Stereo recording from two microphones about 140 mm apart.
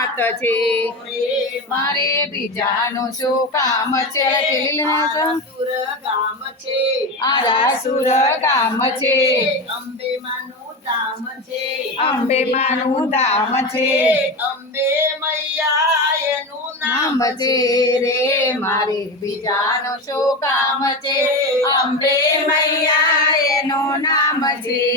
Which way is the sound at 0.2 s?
15° left (ahead or behind).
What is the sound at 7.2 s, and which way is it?
Speech, 30° left (ahead or behind).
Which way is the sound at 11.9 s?
45° left (ahead or behind).